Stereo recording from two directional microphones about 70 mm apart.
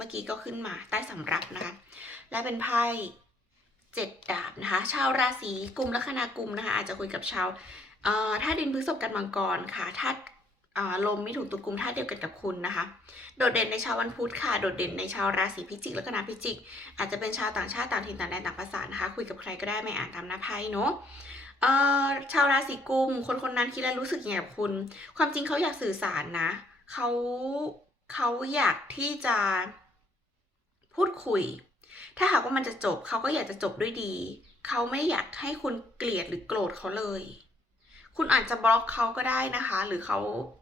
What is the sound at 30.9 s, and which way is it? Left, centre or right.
Speech, centre.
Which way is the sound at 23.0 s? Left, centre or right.
Centre.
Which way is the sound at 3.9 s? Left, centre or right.
Centre.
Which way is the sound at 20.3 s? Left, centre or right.
Centre.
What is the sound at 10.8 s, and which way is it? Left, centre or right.
A woman's voice, right.